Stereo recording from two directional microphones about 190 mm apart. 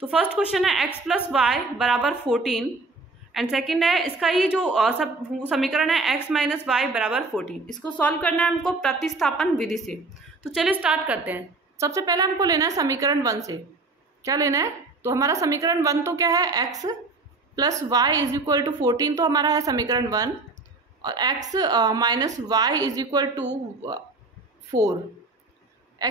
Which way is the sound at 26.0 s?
20° right (ahead or behind).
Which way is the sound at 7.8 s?
5° left (ahead or behind).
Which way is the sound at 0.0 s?
5° right (ahead or behind).